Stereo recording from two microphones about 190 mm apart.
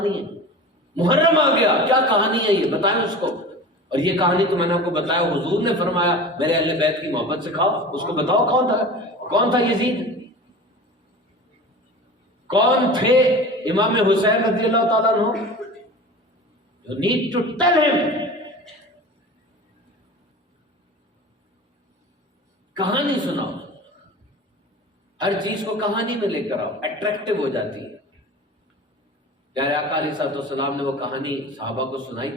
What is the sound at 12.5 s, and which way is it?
A man's voice, 25° right (ahead or behind).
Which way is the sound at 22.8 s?
25° right (ahead or behind).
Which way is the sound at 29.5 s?
25° right (ahead or behind).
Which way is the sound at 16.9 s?
25° right (ahead or behind).